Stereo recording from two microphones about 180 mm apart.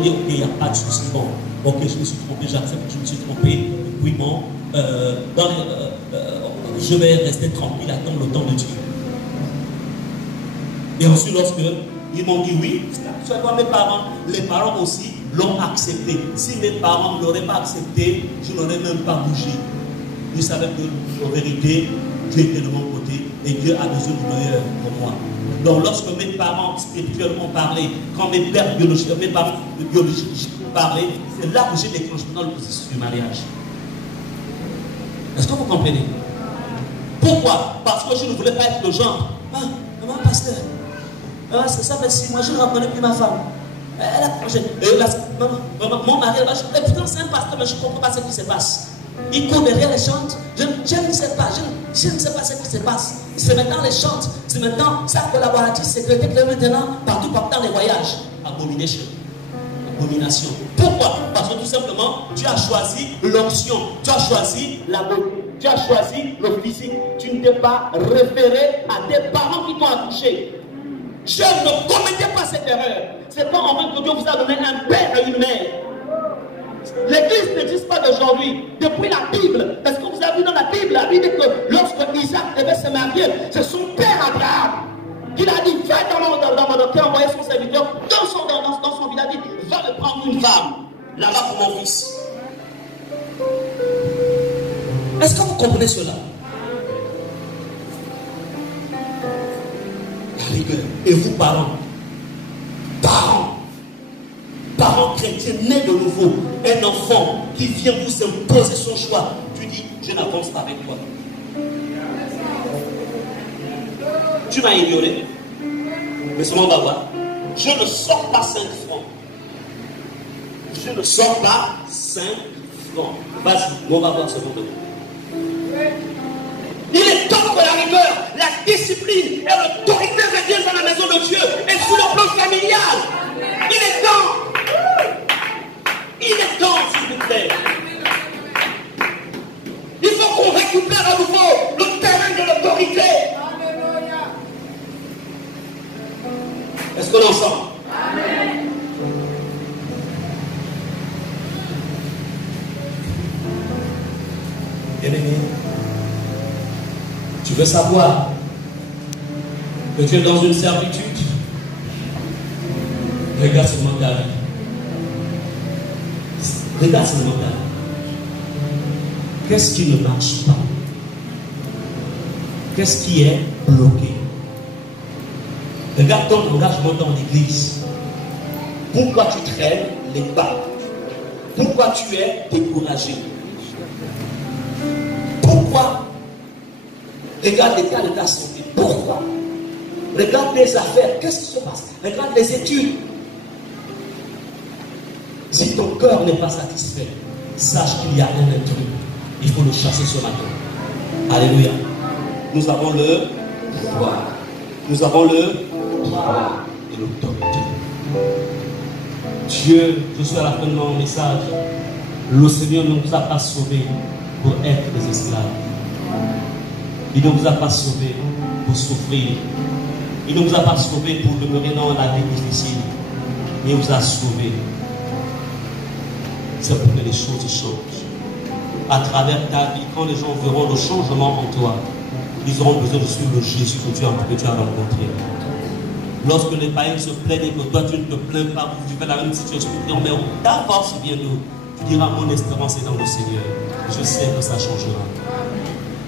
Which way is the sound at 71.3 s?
90° left.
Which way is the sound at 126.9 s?
75° left (ahead or behind).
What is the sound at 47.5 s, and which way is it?
Speech, 90° left.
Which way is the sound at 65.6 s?
90° left.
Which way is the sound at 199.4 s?
70° left (ahead or behind).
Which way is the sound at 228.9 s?
40° left (ahead or behind).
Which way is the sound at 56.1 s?
75° left (ahead or behind).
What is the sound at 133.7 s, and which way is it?
Music, 75° left (ahead or behind).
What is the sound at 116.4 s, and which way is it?
Music, 60° left (ahead or behind).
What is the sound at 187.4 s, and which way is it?
A woman's voice, 75° left (ahead or behind).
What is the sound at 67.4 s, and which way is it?
A man's voice, 90° left.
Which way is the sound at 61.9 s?
90° left.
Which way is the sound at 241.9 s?
50° left (ahead or behind).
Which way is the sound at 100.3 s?
75° left (ahead or behind).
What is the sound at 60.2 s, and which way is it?
A man's voice, 85° left.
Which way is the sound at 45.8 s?
90° left.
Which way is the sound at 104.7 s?
70° left (ahead or behind).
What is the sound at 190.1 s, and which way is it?
A man's voice, 75° left (ahead or behind).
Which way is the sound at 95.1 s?
75° left (ahead or behind).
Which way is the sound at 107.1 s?
75° left (ahead or behind).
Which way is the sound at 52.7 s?
85° left.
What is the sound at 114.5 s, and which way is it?
Music, 65° left (ahead or behind).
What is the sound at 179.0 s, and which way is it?
A man's voice, 75° left (ahead or behind).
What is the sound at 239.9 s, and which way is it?
A man's voice, 55° left (ahead or behind).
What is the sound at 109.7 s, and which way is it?
Music, 55° left (ahead or behind).